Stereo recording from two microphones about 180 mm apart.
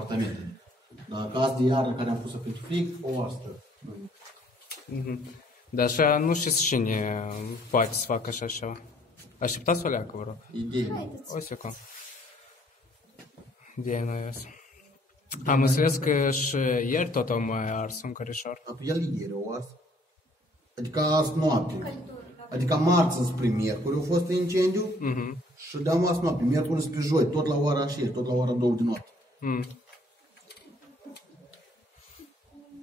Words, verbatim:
apartamente. Dar caz de iarnă care am pus-o pentru frig, o asta. Mm-hmm. Dar așa nu știți cine poate să facă așa ceva. Așteptați o leacă, vă rog. Idei. O secundă. Idei noi asta. Am înțeles că și ieri tot au mai ars un cărișor. El ieri o ars. Adică a ars noapte. Adică marți spre miercuri a fost incendiu uh-huh. și de-am ars noapte. Miercuri spre joi, tot la ora șase, tot la ora două de noapte. Mm.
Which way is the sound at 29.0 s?
50° left (ahead or behind).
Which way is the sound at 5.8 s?
50° left (ahead or behind).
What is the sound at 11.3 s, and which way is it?
Speech, 45° left (ahead or behind).